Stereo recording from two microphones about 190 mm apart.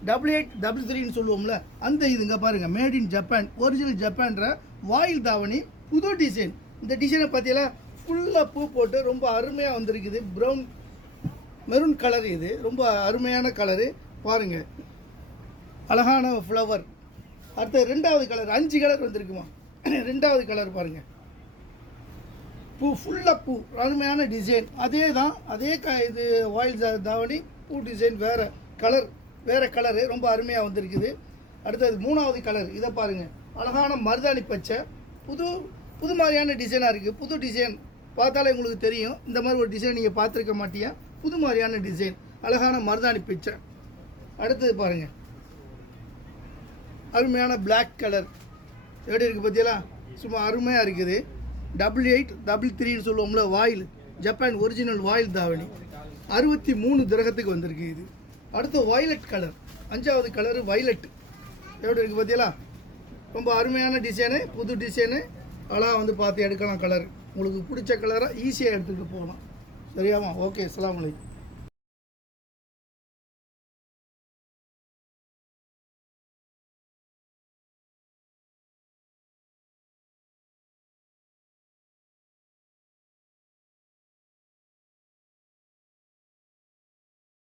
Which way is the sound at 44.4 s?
55° left (ahead or behind).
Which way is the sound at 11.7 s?
35° left (ahead or behind).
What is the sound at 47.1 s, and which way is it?
Speech, 50° left (ahead or behind).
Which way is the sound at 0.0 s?
10° left (ahead or behind).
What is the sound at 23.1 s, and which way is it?
A child's voice, 35° left (ahead or behind).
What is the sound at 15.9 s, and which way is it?
A man's voice, 40° left (ahead or behind).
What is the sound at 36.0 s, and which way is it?
A man's voice, 45° left (ahead or behind).